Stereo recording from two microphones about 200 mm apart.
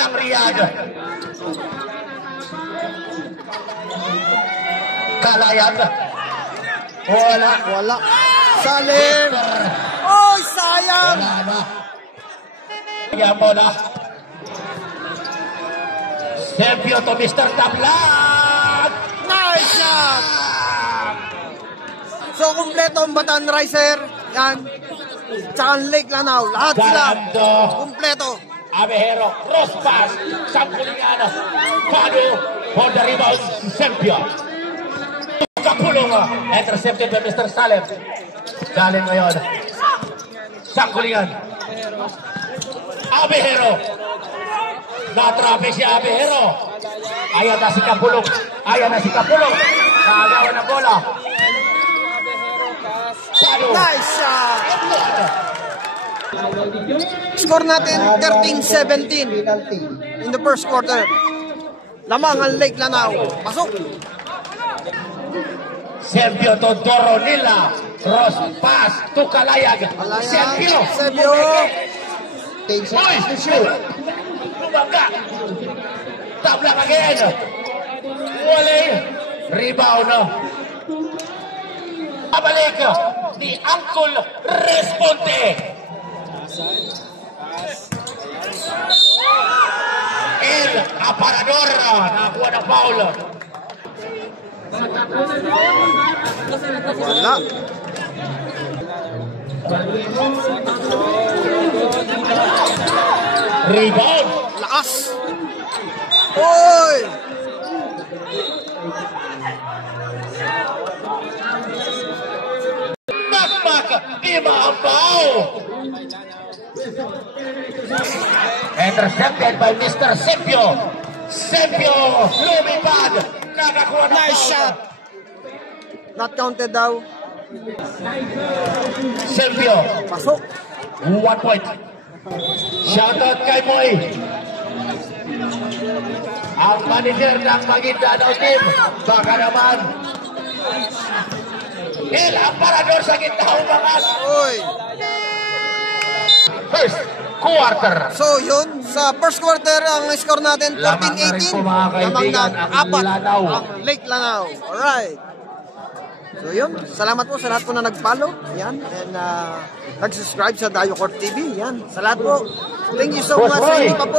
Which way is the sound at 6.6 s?
55° left (ahead or behind).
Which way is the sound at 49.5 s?
60° left (ahead or behind).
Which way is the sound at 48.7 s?
10° left (ahead or behind).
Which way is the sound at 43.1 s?
40° right (ahead or behind).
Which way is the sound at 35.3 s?
40° left (ahead or behind).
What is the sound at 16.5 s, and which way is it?
Speech, 35° left (ahead or behind).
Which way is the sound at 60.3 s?
Centre (ahead or behind).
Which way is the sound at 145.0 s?
40° right (ahead or behind).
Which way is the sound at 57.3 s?
5° right (ahead or behind).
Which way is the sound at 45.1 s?
45° right (ahead or behind).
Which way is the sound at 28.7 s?
35° right (ahead or behind).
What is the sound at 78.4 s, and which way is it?
Speech, 45° left (ahead or behind).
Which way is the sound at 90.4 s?
40° right (ahead or behind).